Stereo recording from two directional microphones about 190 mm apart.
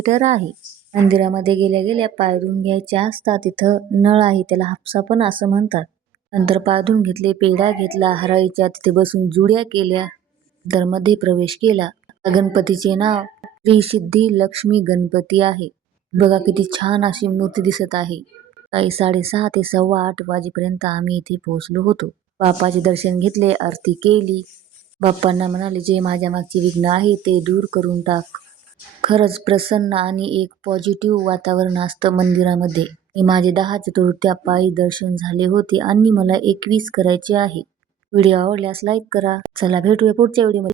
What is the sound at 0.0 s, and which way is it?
Speech, 35° right (ahead or behind).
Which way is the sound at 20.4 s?
25° right (ahead or behind).